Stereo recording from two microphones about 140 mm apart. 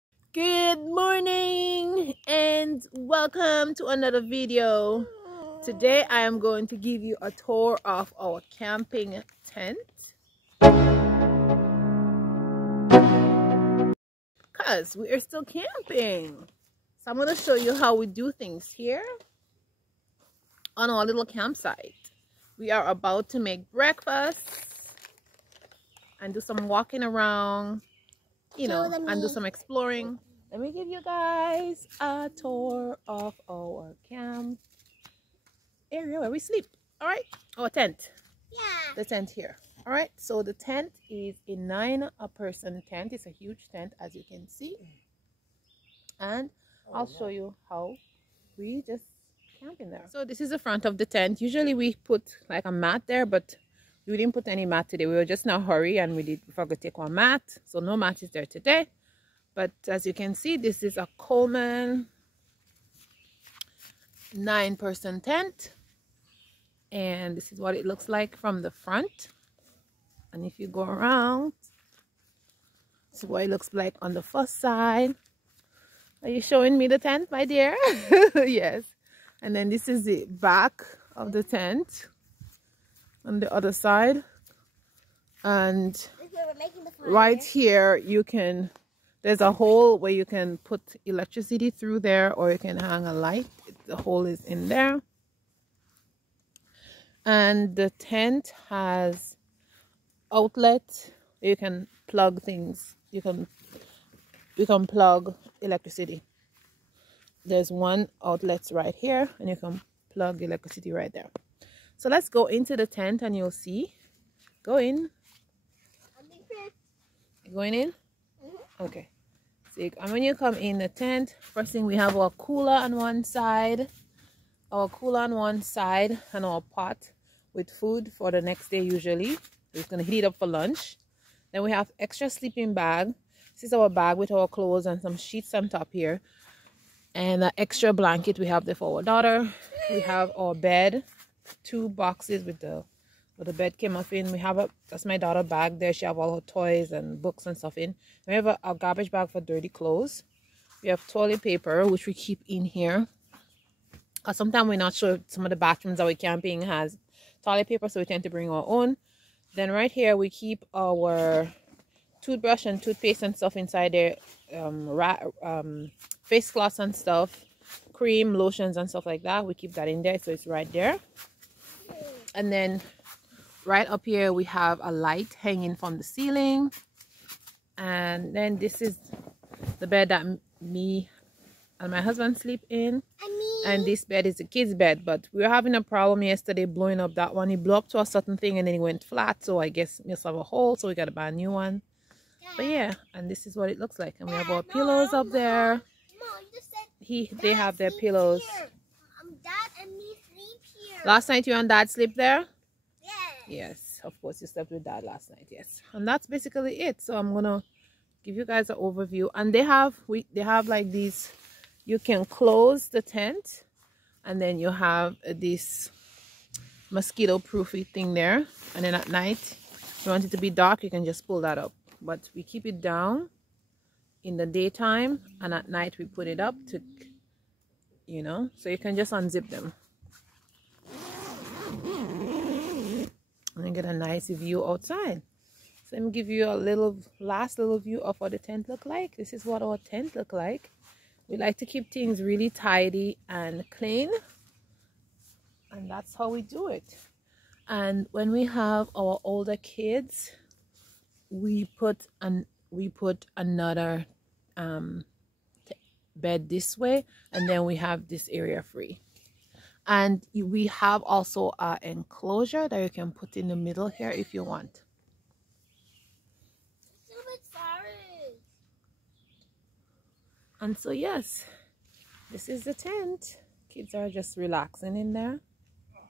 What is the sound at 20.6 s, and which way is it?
Speech, 10° left (ahead or behind).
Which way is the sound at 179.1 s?
15° left (ahead or behind).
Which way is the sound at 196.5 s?
45° left (ahead or behind).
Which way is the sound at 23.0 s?
5° left (ahead or behind).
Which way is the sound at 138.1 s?
Centre (ahead or behind).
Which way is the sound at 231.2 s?
20° right (ahead or behind).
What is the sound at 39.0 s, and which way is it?
A woman's voice, 25° right (ahead or behind).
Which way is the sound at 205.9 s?
Centre (ahead or behind).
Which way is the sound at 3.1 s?
10° left (ahead or behind).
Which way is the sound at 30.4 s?
15° right (ahead or behind).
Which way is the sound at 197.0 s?
10° right (ahead or behind).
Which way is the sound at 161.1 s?
5° right (ahead or behind).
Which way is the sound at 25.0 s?
90° left.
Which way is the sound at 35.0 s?
25° right (ahead or behind).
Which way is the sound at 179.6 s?
5° right (ahead or behind).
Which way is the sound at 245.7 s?
15° right (ahead or behind).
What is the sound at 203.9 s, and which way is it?
Speech, 15° left (ahead or behind).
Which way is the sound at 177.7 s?
10° right (ahead or behind).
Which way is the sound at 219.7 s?
30° right (ahead or behind).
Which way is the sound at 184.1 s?
Centre (ahead or behind).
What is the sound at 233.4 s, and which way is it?
Speech, 20° right (ahead or behind).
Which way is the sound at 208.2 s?
10° right (ahead or behind).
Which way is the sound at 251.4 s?
15° left (ahead or behind).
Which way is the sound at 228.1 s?
5° right (ahead or behind).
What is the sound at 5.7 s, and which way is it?
Speech, 10° left (ahead or behind).